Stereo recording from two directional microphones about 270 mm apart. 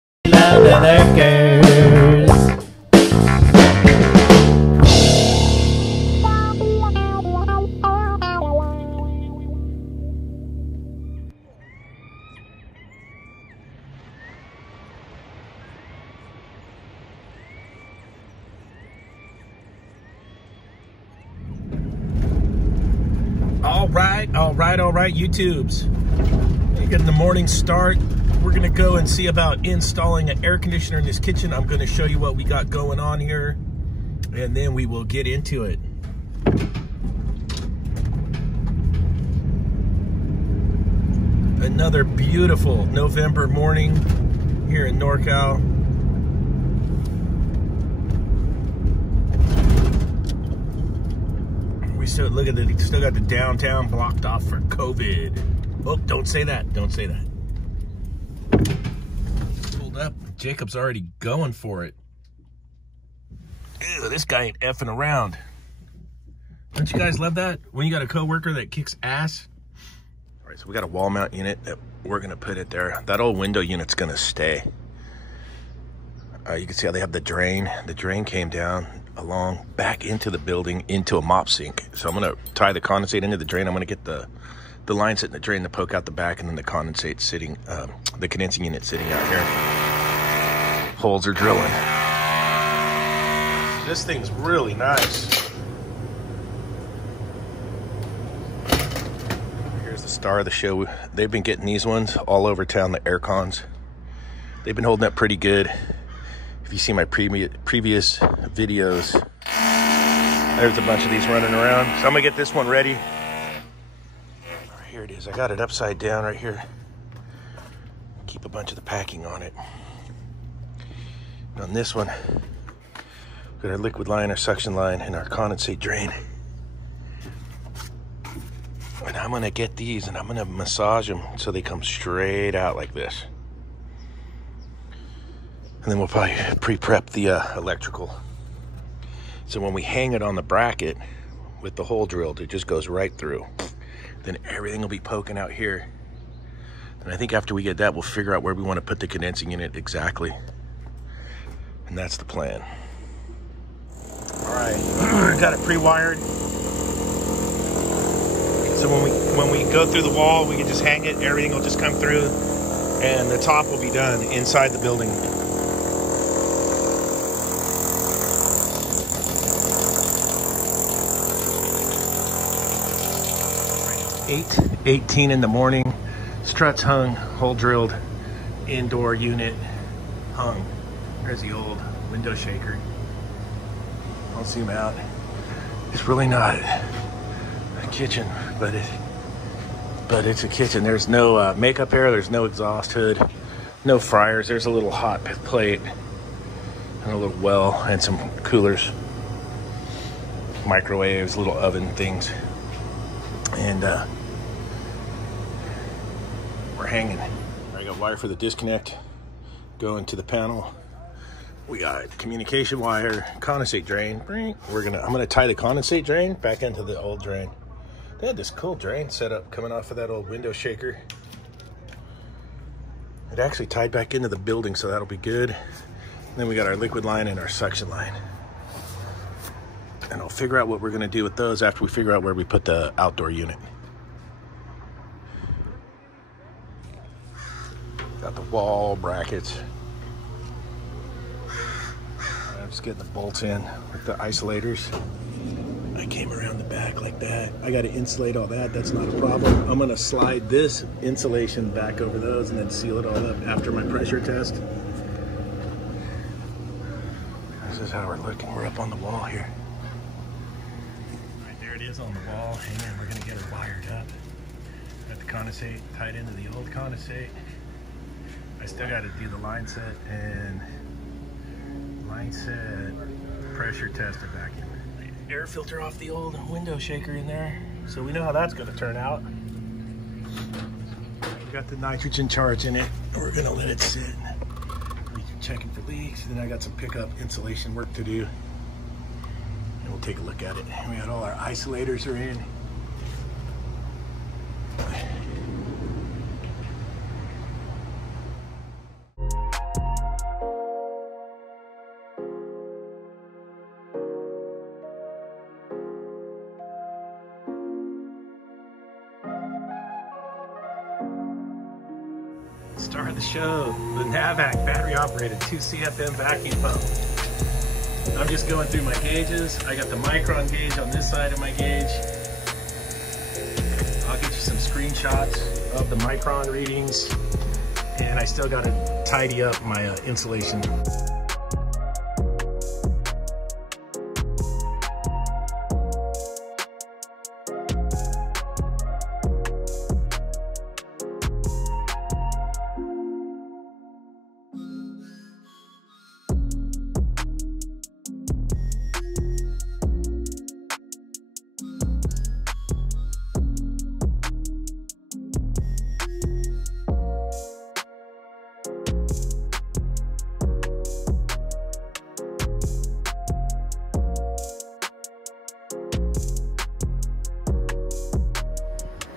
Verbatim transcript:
Leatherkers. All right, all right, all right, YouTubes. You're getting the morning start. We're gonna go and see about installing an air conditioner in this kitchen. I'm gonna show you what we got going on here, and then we will get into it. Another beautiful November morning here in NorCal. We still look at the still got the downtown blocked off for COVID. Oh, don't say that. Don't say that. Pulled up. Jacob's already going for it. Ew, this guy ain't effing around. Don't you guys love that? When you got a coworker that kicks ass? All right, so we got a wall mount unit that we're gonna put it there. That old window unit's gonna stay. Uh, you can see how they have the drain. The drain came down along back into the building into a mop sink. So I'm gonna tie the condensate into the drain. I'm gonna get the the line sitting in the drain to poke out the back, and then the condensate sitting, um, the condensing unit sitting out here. Holes are drilling. This thing's really nice. Here's the star of the show. They've been getting these ones all over town, the air cons. They've been holding up pretty good. If you see my previous previous videos, there's a bunch of these running around. So I'm gonna get this one ready. Here it is. I got it upside down right here. Keep a bunch of the packing on it. And on this one, we got our liquid line, our suction line, and our condensate drain. And I'm gonna get these and I'm gonna massage them so they come straight out like this. And then we'll probably pre-prep the uh, electrical. So when we hang it on the bracket with the hole drilled, it just goes right through. Then everything will be poking out here. And I think after we get that, we'll figure out where we want to put the condensing unit exactly. And that's the plan. All right, got it pre-wired. So when we when we go through the wall, we can just hang it. Everything will just come through, and the top will be done inside the building. eight eighteen in the morning, struts hung, hole drilled, indoor unit hung. There's the old window shaker. I'll zoom out. It's really not a kitchen, but it but it's a kitchen. There's no uh, makeup air, there's no exhaust hood, no fryers. There's a little hot plate And a little well and some coolers, microwaves, little oven things. And uh, we're hanging. I got wire for the disconnect going to the panel. We got communication wire, condensate drain. We're gonna, I'm gonna tie the condensate drain back into the old drain. They had this cool drain set up coming off of that old window shaker. It actually tied back into the building, so that'll be good. And then we got our liquid line and our suction line. And I'll figure out what we're gonna do with those after we figure out where we put the outdoor unit. Got the wall brackets. I'm just getting the bolts in with the isolators. I came around the back like that. I got to insulate all that. That's not a problem. I'm going to slide this insulation back over those and then seal it all up after my pressure test. This is how we're looking. We're up on the wall here. Right there it is on the wall. And we're going to get it wired up. Got the condensate tied into the old condensate. I still got to do the line set and line set pressure test and vacuum. Air filter off the old window shaker in there, so we know how that's going to turn out. We got the nitrogen charge in it, and we're going to let it sit. We can check it for leaks. Then I got some pickup insulation work to do, and we'll take a look at it. We got all our isolators are in. Star of the show, the Navac battery operated two C F M vacuum pump. I'm just going through my gauges. I got the micron gauge on this side of my gauge. I'll get you some screenshots of the micron readings, and I still got to tidy up my uh, insulation.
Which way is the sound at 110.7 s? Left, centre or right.
Left.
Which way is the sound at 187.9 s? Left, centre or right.
Centre.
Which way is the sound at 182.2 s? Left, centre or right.
Centre.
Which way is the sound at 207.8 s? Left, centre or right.
Centre.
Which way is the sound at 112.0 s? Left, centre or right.
Centre.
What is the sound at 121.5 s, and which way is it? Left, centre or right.
Speech, centre.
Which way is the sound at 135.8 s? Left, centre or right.
Centre.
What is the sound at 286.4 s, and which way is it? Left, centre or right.
Speech, centre.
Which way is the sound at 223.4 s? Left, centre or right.
Centre.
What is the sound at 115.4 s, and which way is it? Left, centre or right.
Speech, centre.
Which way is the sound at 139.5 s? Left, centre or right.
Centre.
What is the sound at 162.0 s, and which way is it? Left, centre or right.
Speech, centre.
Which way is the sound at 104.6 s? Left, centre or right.
Centre.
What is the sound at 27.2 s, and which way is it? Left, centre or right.
Speech, centre.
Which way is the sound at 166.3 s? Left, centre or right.
Left.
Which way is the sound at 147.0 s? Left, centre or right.
Centre.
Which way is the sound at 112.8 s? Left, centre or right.
Left.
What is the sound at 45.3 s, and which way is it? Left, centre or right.
Speech, centre.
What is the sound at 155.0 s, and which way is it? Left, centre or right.
Speech, centre.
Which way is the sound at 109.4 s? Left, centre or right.
Left.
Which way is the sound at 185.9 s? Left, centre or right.
Centre.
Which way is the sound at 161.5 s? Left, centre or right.
Centre.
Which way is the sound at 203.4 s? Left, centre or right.
Centre.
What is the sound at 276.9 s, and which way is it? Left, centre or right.
Speech, centre.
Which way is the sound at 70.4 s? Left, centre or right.
Centre.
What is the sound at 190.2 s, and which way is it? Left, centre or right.
Speech, centre.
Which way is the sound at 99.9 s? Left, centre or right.
Centre.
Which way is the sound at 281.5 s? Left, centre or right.
Centre.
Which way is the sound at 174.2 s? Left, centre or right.
Centre.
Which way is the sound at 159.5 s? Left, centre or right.
Centre.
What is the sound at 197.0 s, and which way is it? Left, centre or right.
Speech, centre.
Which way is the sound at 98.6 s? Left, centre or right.
Centre.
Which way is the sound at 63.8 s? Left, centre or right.
Centre.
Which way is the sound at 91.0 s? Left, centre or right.
Centre.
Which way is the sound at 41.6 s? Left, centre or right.
Centre.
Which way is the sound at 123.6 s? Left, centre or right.
Centre.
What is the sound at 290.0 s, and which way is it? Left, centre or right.
Speech, centre.